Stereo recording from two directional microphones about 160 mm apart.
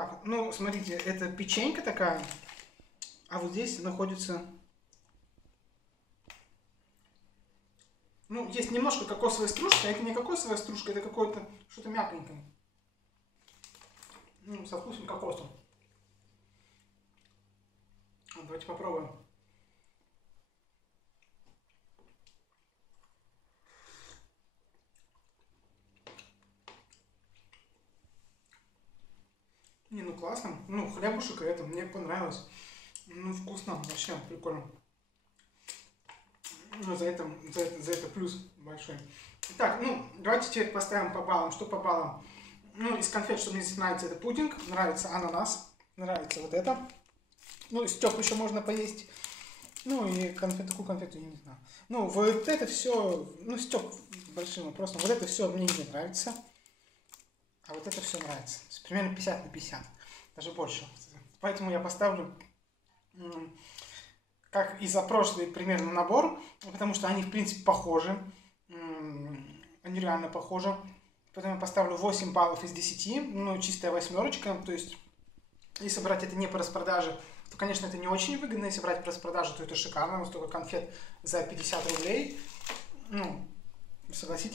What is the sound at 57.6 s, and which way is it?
Speech, 20° left (ahead or behind).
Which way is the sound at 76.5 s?
20° left (ahead or behind).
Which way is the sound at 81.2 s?
25° left (ahead or behind).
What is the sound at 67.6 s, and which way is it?
A woman's voice, 10° left (ahead or behind).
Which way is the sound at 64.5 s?
15° left (ahead or behind).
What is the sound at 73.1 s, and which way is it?
Speech, 5° left (ahead or behind).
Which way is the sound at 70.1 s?
5° left (ahead or behind).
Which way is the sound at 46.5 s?
10° left (ahead or behind).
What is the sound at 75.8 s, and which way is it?
Speech, centre (ahead or behind).